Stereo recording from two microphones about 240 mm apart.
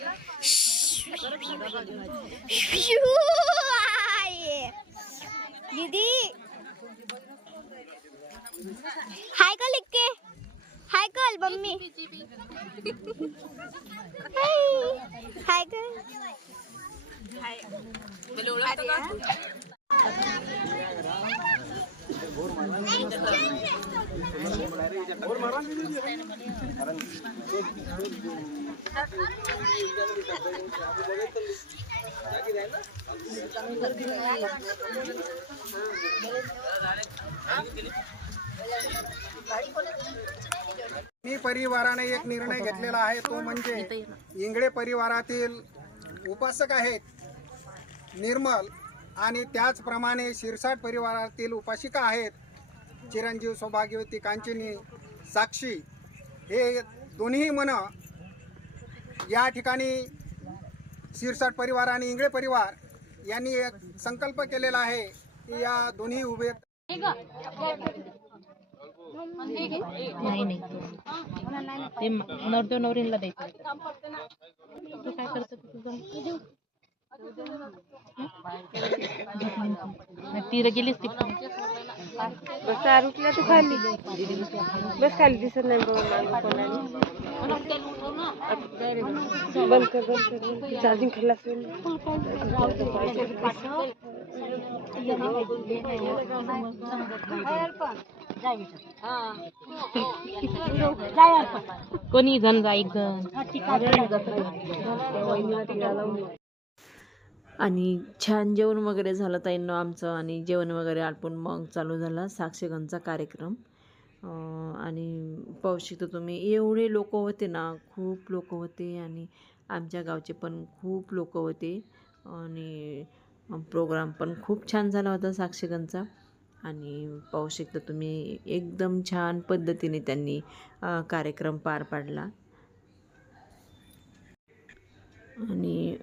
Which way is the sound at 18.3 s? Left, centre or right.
Left.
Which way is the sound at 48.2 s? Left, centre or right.
Left.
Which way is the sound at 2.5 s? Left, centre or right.
Centre.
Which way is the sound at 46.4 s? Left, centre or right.
Left.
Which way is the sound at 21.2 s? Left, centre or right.
Left.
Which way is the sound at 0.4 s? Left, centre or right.
Centre.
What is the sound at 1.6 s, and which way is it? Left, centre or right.
Speech, right.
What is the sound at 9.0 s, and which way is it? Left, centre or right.
A child's voice, centre.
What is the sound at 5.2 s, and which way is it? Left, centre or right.
Children playing, left.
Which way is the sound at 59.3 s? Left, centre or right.
Centre.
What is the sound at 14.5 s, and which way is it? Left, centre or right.
Speech, centre.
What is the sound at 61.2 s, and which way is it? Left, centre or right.
Speech, centre.